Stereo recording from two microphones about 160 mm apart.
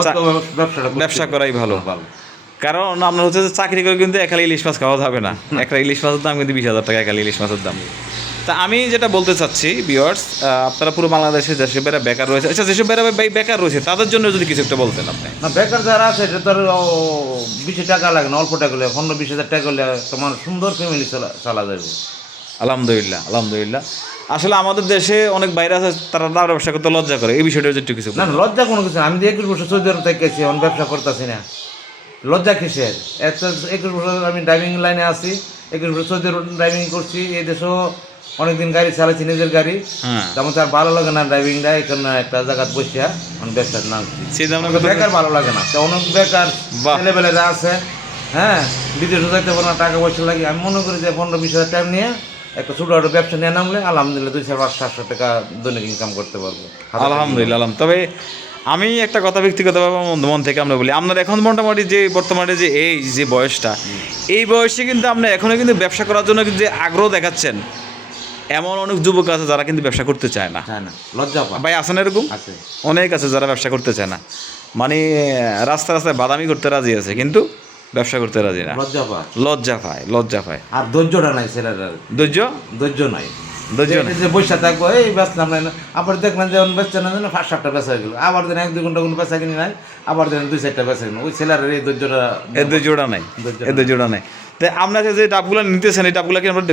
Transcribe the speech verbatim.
ব্যবসা করাই ভালো। কারণ আপনার হচ্ছে যে চাকরি করে কিন্তু একালি ইলিশ মাছ খাওয়া যাবে না। একটা ইলিশ মাছের দাম কিন্তু বিশ হাজার টাকা একালি ইলিশ মাছের দাম। তা আমি যেটা বলতে চাচ্ছি ভিউয়ার্স, আপনারা পুরো বাংলাদেশে যেসব বেড়া বেকার রয়েছে, আচ্ছা যেসব বেড়া বেকার রয়েছে তাদের জন্য যদি কিছু একটা বলতেন আপনি। না বেকার যারা আছে তার বেশি টাকা লাগে না, অল্প টাকা হলে পনেরো বিশ হাজার টাকা হলে তোমার সুন্দর ফ্যামিলি চালা যাবে। আলহামদুলিল্লাহ আলহামদুলিল্লাহ। আসলে আমাদের দেশে অনেক বাইরে আছে তারা দাম ব্যবসা করতে লজ্জা করে, এই বিষয়টা একটু কিছু। না লজ্জা কোনো কিছু, আমি তো একুশ বছর সৌদি আরব থেকে গেছি, এখন ব্যবসা করতেছি না, লজ্জা কিসের? একটা একুশ বছর আমি ড্রাইভিং লাইনে আছি, একুশ বছর সৌদি আরব ড্রাইভিং করছি, এই দেশেও অনেকদিন গাড়ি চালাচ্ছি নিজের গাড়ি, তেমন তার ভালো লাগে না ড্রাইভিংটা, এখানে একটা জায়গায় বসে মানে ব্যবসা নামছি, বেকার ভালো লাগে না। অনেক বেকার ছেলেবেলেরা আছে, হ্যাঁ বিদেশে যাইতে পারো না, টাকা পয়সা লাগে। আমি মনে করি যে পনেরো বিশ হাজার টাকা নিয়ে একটা ছোটো একটা ব্যবসা নিয়ে নামলে আলহামদুলিল্লাহ দুই চার পাঁচ সাতশো টাকা দৈনিক ইনকাম করতে পারবো আলহামদুলিল্লাহ। তবে আমি একটা কথা ব্যক্তিগতভাবে মন থেকে আমরা বলি, আপনার এখন মোটামুটি যে বর্তমানে যে এই যে বয়সটা, এই বয়সে কিন্তু আপনি এখনও কিন্তু ব্যবসা করার জন্য যে আগ্রহ দেখাচ্ছেন, এমন অনেক যুবক আছে যারা কিন্তু ব্যবসা করতে চায় না, লজ্জা পায়। ভাই আছেন এরকম? অনেক আছে যারা ব্যবসা করতে চায় না, মানে রাস্তা রাস্তায় বাদামি করতে রাজি আছে কিন্তু ব্যবসা করতে রাজি না, লজ্জা পায় লজ্জা পায় লজ্জা পায় আর ধৈর্যটা নাই ছেলেরা, ধৈর্য ধৈর্য নাই, ধৈর্য নাই যে বৈশা থাকবো এই বেচলাম নাই না, আবার দেখলেন যে বেচছে না যেন পাঁচ সাতটা বেচা গেল, আবার দিন এক দুই ঘন্টা কোনো বেচা কিনি নাই, আবার দিন দুই চারটা বেচা কিনি, ওই ছেলেরা এই ধৈর্যটা এই ধৈর্যটা নাই এই ধৈর্যটা নাই। তাই আপনার যে ডাবগুলো নিতেছেন এই ডাবগুলো কি আমরা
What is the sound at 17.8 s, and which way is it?
Speech, 10° left (ahead or behind).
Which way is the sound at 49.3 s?
5° left (ahead or behind).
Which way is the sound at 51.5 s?
15° left (ahead or behind).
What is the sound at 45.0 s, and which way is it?
Speech, 20° left (ahead or behind).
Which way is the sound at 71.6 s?
5° left (ahead or behind).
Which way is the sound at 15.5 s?
15° left (ahead or behind).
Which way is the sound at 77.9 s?
5° left (ahead or behind).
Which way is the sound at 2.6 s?
15° left (ahead or behind).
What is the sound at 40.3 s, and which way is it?
A man's voice, 20° left (ahead or behind).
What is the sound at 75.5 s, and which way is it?
A man's voice, 5° left (ahead or behind).